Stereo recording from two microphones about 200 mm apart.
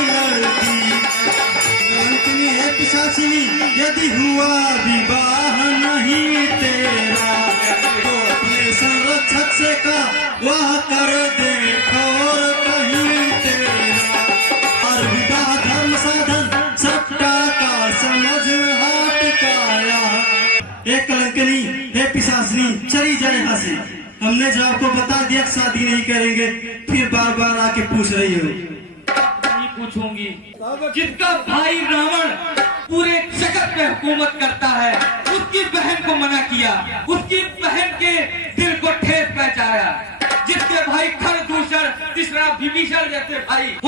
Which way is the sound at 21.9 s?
10° left (ahead or behind).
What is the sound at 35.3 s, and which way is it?
Music, 15° left (ahead or behind).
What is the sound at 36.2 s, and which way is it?
A man's voice, 15° left (ahead or behind).